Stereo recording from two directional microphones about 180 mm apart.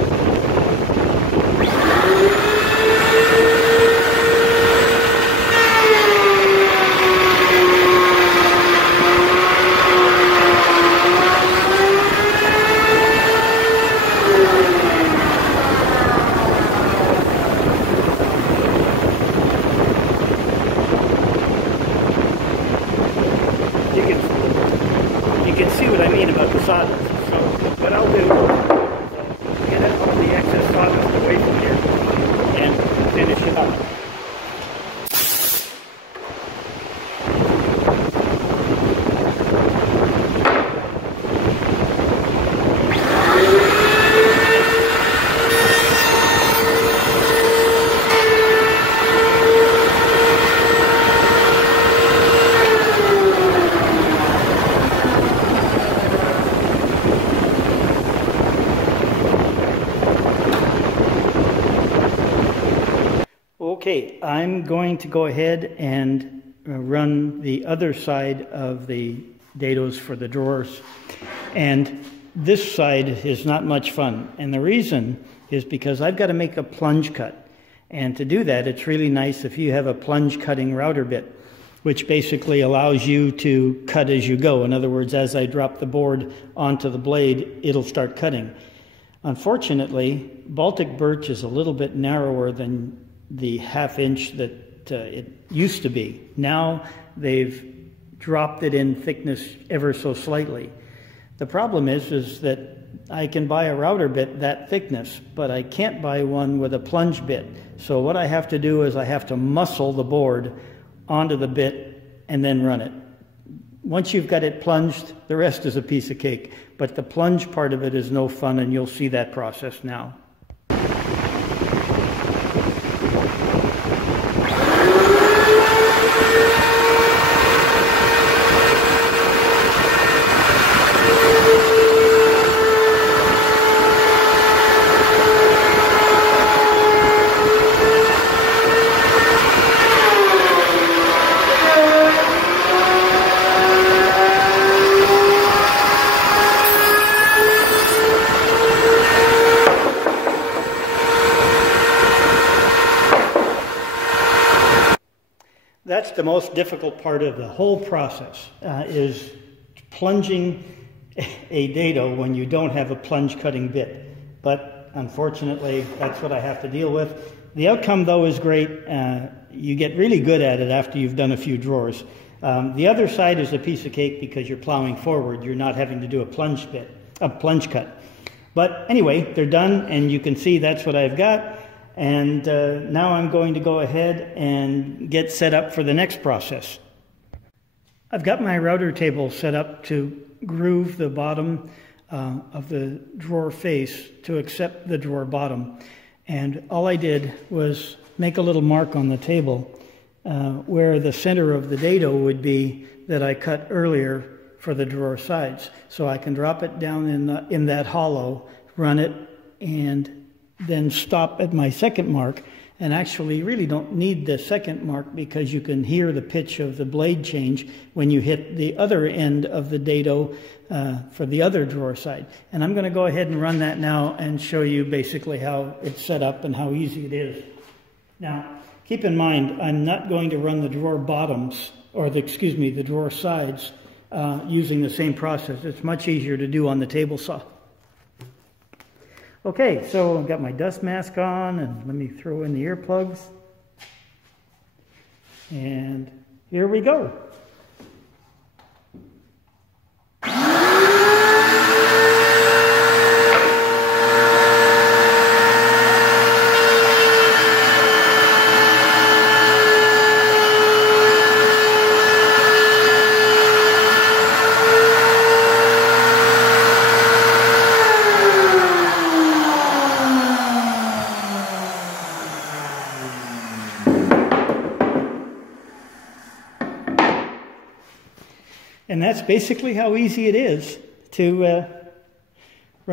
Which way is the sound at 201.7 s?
15° left (ahead or behind).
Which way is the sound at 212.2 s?
30° left (ahead or behind).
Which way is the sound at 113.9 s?
20° left (ahead or behind).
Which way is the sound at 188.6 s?
Centre (ahead or behind).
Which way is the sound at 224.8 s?
10° right (ahead or behind).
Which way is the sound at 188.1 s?
Centre (ahead or behind).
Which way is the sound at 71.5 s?
45° left (ahead or behind).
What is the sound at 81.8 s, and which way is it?
A man's voice, 35° left (ahead or behind).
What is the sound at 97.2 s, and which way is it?
A man's voice, 10° left (ahead or behind).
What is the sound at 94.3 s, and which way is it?
A man's voice, 25° left (ahead or behind).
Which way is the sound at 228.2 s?
55° right (ahead or behind).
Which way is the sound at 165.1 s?
40° left (ahead or behind).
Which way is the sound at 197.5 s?
25° left (ahead or behind).